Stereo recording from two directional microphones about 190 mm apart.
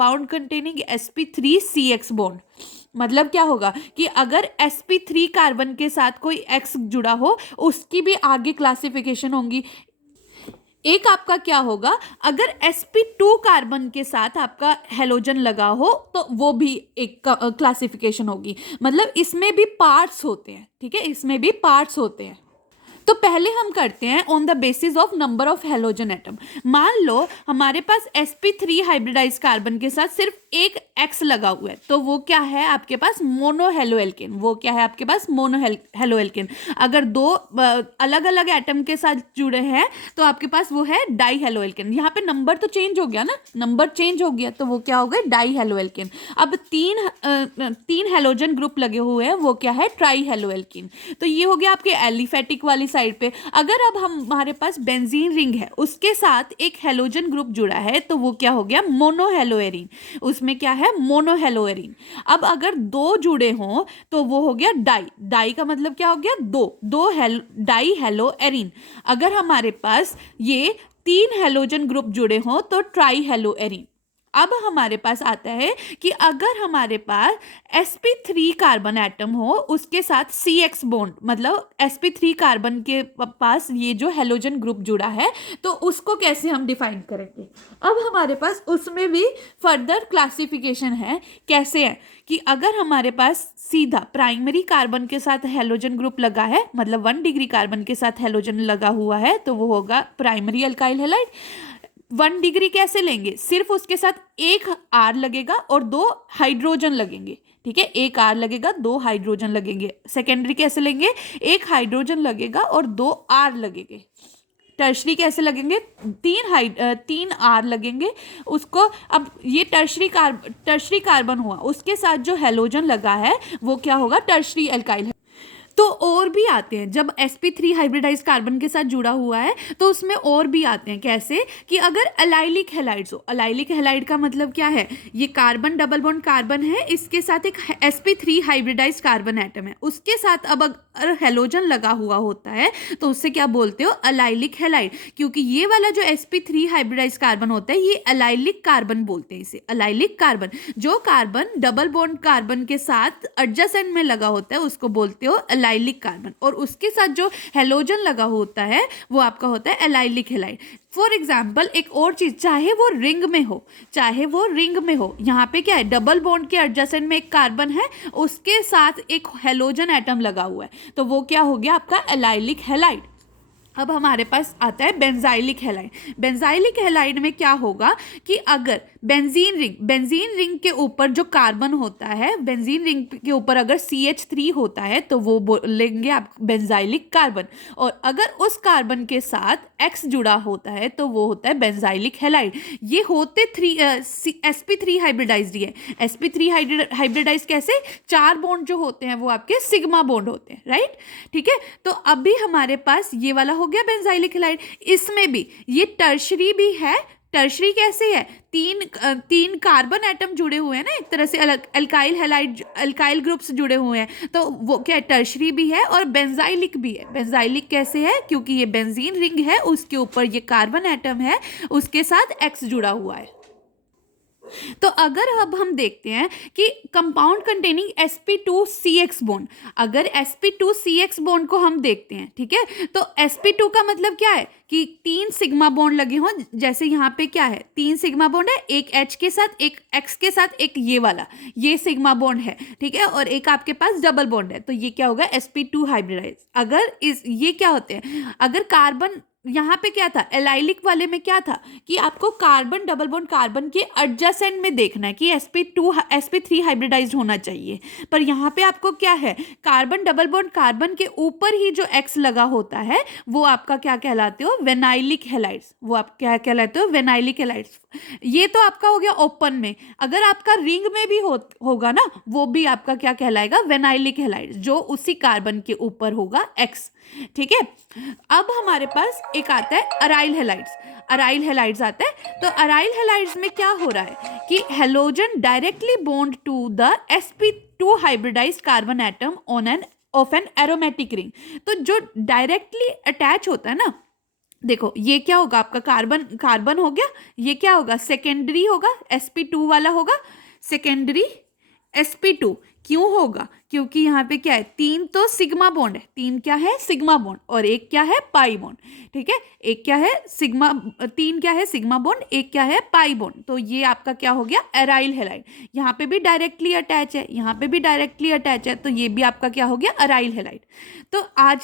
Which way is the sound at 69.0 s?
35° left (ahead or behind).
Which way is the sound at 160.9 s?
45° left (ahead or behind).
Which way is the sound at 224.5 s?
35° left (ahead or behind).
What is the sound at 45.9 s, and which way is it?
A woman's voice, 30° left (ahead or behind).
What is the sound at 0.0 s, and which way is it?
A woman's voice, 35° left (ahead or behind).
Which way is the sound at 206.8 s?
45° left (ahead or behind).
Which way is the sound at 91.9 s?
35° left (ahead or behind).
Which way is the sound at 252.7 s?
30° left (ahead or behind).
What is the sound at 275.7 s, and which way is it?
A woman's voice, 40° left (ahead or behind).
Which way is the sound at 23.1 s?
25° left (ahead or behind).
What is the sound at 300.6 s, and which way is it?
A woman's voice, 55° left (ahead or behind).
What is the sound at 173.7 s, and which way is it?
A woman's voice, 45° left (ahead or behind).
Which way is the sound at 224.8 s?
50° left (ahead or behind).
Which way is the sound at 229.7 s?
45° left (ahead or behind).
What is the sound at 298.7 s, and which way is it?
A woman's voice, 40° left (ahead or behind).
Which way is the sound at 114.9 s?
30° left (ahead or behind).